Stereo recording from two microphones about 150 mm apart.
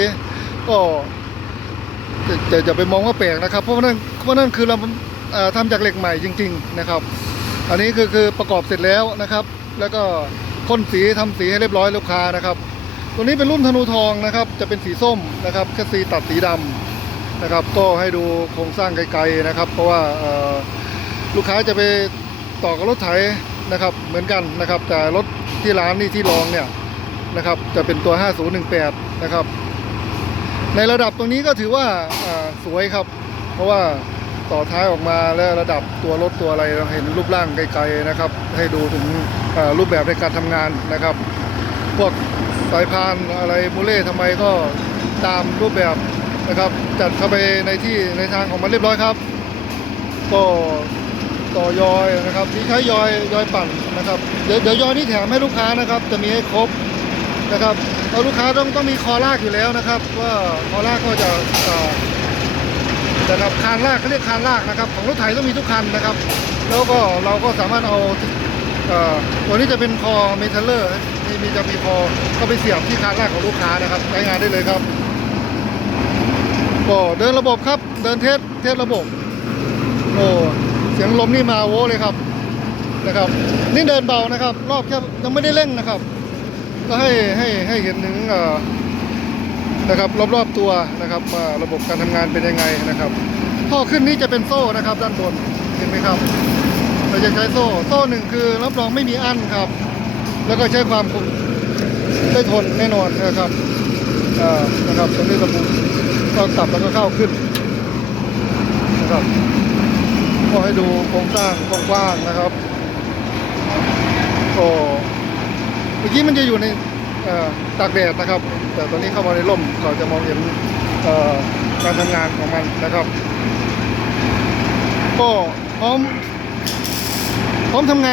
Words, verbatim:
ก็จะจะไปมองว่าแปลกนะครับเพราะนั่นเพราะนั่นคือเราทำจากเหล็กใหม่จริงๆนะครับอันนี้คือคือประกอบเสร็จแล้วนะครับแล้วก็พ่นสีทำสีให้เรียบร้อยลูกค้านะครับตัวนี้เป็นรุ่นธนูทองนะครับจะเป็นสีส้มนะครับแคสซีตัดสีดำนะครับก็ให้ดูโครงสร้างไกลๆนะครับเพราะว่าลูกค้าจะไปต่อกับรถไถนะครับเหมือนกันนะครับแต่รถที่ร้านนี่ที่ลองเนี่ยนะครับจะเป็นตัวห้าศูนย์หนึ่งแปดนะครับในระดับตรงนี้ก็ถือว่าสวยครับเพราะว่าต่อท้ายออกมาแล้วระดับตัวรถตัวอะไรเราเห็นรูปร่างไกลๆนะครับให้ดูถึงรูปแบบในการทำงานนะครับพวกสายพานอะไรมูเล่ทำไมก็ตามรูปแบบนะครับจัดเข้าไปในที่ในทางของมันเรียบร้อยครับก็ต่อยอยนะครับที่ใช้ยอยยอยปั่นนะครับเดี๋ยวเดี๋ยวยอยนี่แถมให้ลูกค้านะครับจะมีให้ครบนะครับแล้วลูกค้าต้องต้องมีคอลากอยู่แล้วนะครับว่าคอลากก็จะนะครับคานลากเขาเรียกคานลากนะครับของรถไถต้องมีทุกคันนะครับแล้วก็เราก็สามารถเอาตัวนี้จะเป็นคอเมทัลเลอร์มีมีจะมีคอก็ไปเสียบที่คานลากของลูกค้านะครับใช้งานได้เลยครับก็เดินระบบครับเดินเทสเทสระบบโอ้เสียงลมนี่มาโว้เลยครับนะครับนี่เดินเบานะครับรอบแค่ยังไม่ได้เร่งนะครับก็ให้ให้ให้เห็นถึงนะครับรอบๆตัวนะครับว่าระบบการทำงานเป็นยังไงนะครับท่อขึ้นนี้จะเป็นโซ่นะครับด้านบนเห็นไหมครับเราจะใช้โซ่โซ่หนึ่งคือรับรองไม่มีอั้นครับแล้วก็ใช้ความได้ทนแน่นอนนะครับอ่านะครับตรงนี้ระบบก็ตับแล้วก็เข้าขึ้นนะครับก็ให้ดูโครงสร้างกว้างๆนะครับก็เมื่อกี้มันจะอยู่ในตากแดดนะครับแต่ตอนนี้เข้ามาในร่มเราจะมองเห็นการทำงานของมันนะครับก็พร้อมพร้อมทำงาน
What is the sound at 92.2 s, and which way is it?
Speech, 5° left (ahead or behind).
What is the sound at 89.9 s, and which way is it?
Speech, 5° left (ahead or behind).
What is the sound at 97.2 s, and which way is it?
Speech, centre (ahead or behind).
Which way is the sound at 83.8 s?
Centre (ahead or behind).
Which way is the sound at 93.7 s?
5° left (ahead or behind).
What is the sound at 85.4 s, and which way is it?
Speech, 15° right (ahead or behind).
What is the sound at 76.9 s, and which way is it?
Speech, centre (ahead or behind).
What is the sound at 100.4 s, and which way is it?
Speech, 5° right (ahead or behind).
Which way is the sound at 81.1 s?
5° right (ahead or behind).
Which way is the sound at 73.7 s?
Centre (ahead or behind).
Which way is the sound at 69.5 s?
Centre (ahead or behind).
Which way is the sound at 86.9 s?
5° right (ahead or behind).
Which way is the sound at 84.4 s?
20° right (ahead or behind).